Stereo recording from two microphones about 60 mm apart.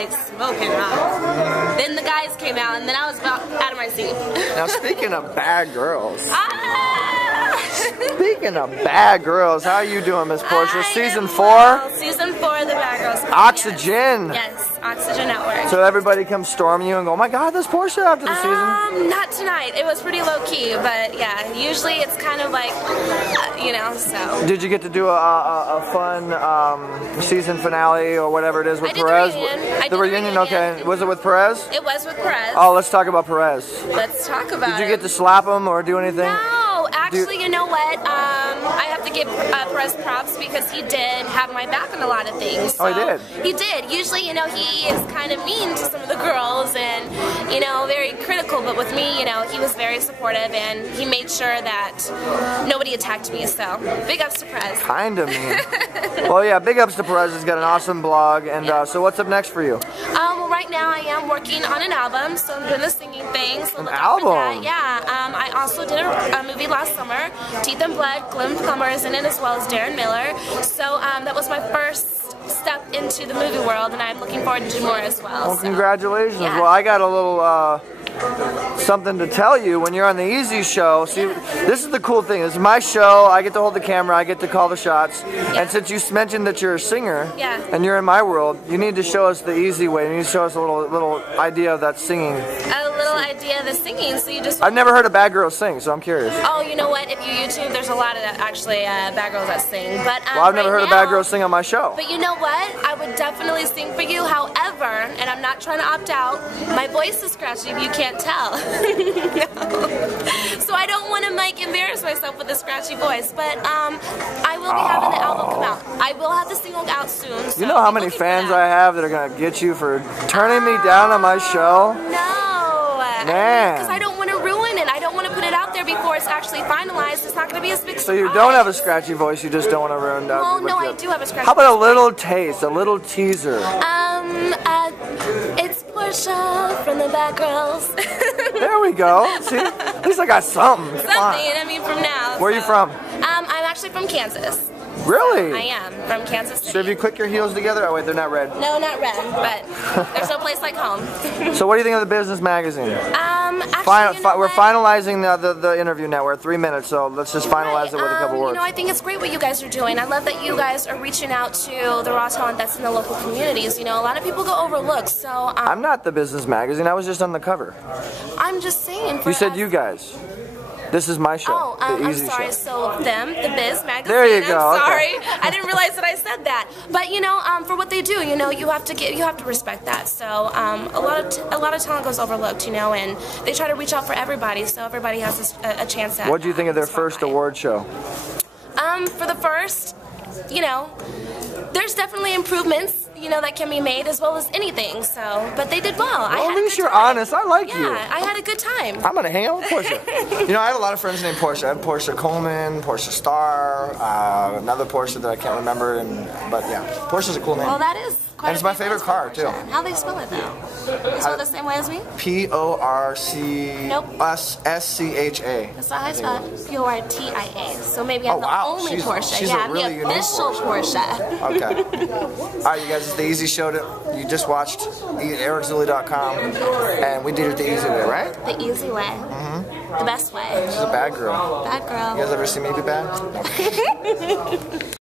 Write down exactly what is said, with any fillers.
smoking hot. Then the guys came out, and then I was about out of my seat. Now, speaking of bad girls. Ah! Speaking of bad girls, how are you doing, Miss Portia? I Season four? Well. Season four of the Bad Girls. Oxygen. Yes, Oxygen Network. So everybody comes storming you and go, oh my God, there's Portia after the um, season? Not tonight. It was pretty low key, but yeah, usually it's kind of like, uh, you know, so. Did you get to do a, a, a fun um, season finale or whatever it is with I Perez? Did the reunion. I the, did reunion, the reunion, okay. Was it with Perez? It was with Perez. Oh, let's talk about Perez. Let's talk about it. Did you get to slap him or do anything? No, actually, you, you know what? Um, I have to give uh, Perez props because he did have my back on a lot of things. So oh, he did? He did. Usually, you know, he is kind of mean to some of the girls and, you know, very critical. But with me, you know, he was very supportive and he made sure that nobody attacked me. So, big ups to Perez. Kind of mean. Well, yeah, big ups to Perez. He's got an awesome blog. And yeah. uh, so what's up next for you? Um, well, right now I am working on an album. So I'm doing the singing thing. So an album? Yeah. Um, I also did a, a movie last summer, Teeth and Blood. Glenn Plummer is in it as well as Darren Miller. So um, that was my first step into the movie world, and I'm looking forward to do more as well. Well, so. Congratulations. Yeah. Well, I got a little uh, something to tell you when you're on the Easy Show. See, this is the cool thing. It's my show. I get to hold the camera. I get to call the shots. Yeah. And since you mentioned that you're a singer, yeah. and you're in my world, you need to show us the easy way. You need to show us a little little idea of that singing. A little idea of the singing. So you just. I've never heard a bad girl sing, so I'm curious. Oh, you know what? If you YouTube, there's a lot of actually uh, bad girls that sing. But um, well, I've never right heard now, a bad girl sing on my show. But you know what? I would definitely sing for you. However, and I'm not trying to opt out, my voice is scratchy if you can't tell. No. So I don't want to like embarrass myself with a scratchy voice. But um, I will be oh. having the album come out. I will have the single out soon. So you know how many fans I have that are going to get you for turning oh, me down on my show? No. Man. Because I don't want to ruin it. I don't want to put it out there before it's actually finalized. It's not going to be as big. So you surprise. Don't have a scratchy voice. You just don't want to ruin that. Well, no, I do have a scratchy voice. How about voice. A little taste, a little teaser? Um, uh, it's Portia from the Bad Girls. There we go. See, at least I got something. Something. I mean, from now. Where so. Are you from? Um, I'm actually from Kansas. Really? I am, from Kansas City. So if you click your heels together, oh wait, they're not red. No, not red, but there's no place like home. So what do you think of the Business Magazine? Um, actually, Fin you know We're finalizing the, the, the interview now. We're at three minutes, so let's just finalize right. it with um, a couple words. You know, I think it's great what you guys are doing. I love that you guys are reaching out to the raw talent that's in the local communities. You know, a lot of people go overlooked, so... Um, I'm not the Business Magazine. I was just on the cover. I'm just saying... For you said us, you guys. This is my show. Oh, um, the Easy I'm sorry. Show. So them, the Biz Magazine. There you go. I'm sorry. Okay. I didn't realize that I said that. But you know, um, for what they do, you know, you have to get, you have to respect that. So um, a lot of t a lot of talent goes overlooked, you know, and they try to reach out for everybody, so everybody has a, a chance at. What do you think of their first award show? Um, for the first, you know, there's definitely improvements. You know, that can be made as well as anything, so, but they did well. Well, I had at least you're time. honest. I like yeah, you. Yeah, I had a good time. I'm going to hang out with Portia. You know, I have a lot of friends named Portia. I have Portia Coleman, Portia Starr, uh, another Portia that I can't remember, and but yeah, Portia's a cool name. Well, that is quite And it's my favorite car, too. How do they spell it, though? Spell it the same way as me? P O R C nope. S C H A. That's not how I spell it. P O R T I A. So maybe I'm oh, the wow. only she's, Portia. She's yeah, I'm really the official Portia. Okay. All right, you guys. The Easy Show that you just watched, Eric Zuley dot com, and we did it the easy way, right? The easy way. Mm-hmm. The best way. She's a bad girl. Bad girl. You guys ever see me be bad?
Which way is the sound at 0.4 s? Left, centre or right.
Centre.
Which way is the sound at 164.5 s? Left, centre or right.
Centre.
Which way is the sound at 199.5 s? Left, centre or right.
Centre.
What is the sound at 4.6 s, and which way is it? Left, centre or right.
Speech, centre.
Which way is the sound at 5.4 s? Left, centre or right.
Left.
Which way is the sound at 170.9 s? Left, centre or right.
Centre.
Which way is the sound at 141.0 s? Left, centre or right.
Centre.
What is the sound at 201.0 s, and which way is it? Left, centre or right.
A woman's voice, centre.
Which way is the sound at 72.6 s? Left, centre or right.
Centre.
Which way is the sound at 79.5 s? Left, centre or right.
Centre.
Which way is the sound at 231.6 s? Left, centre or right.
Centre.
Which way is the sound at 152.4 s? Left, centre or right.
Centre.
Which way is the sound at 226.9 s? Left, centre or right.
Centre.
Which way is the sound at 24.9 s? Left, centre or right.
Left.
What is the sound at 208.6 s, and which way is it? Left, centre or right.
A woman's voice, centre.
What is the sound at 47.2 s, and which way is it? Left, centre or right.
A woman's voice, centre.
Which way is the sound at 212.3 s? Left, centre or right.
Centre.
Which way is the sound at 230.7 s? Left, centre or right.
Centre.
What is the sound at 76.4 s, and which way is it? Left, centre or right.
Speech, centre.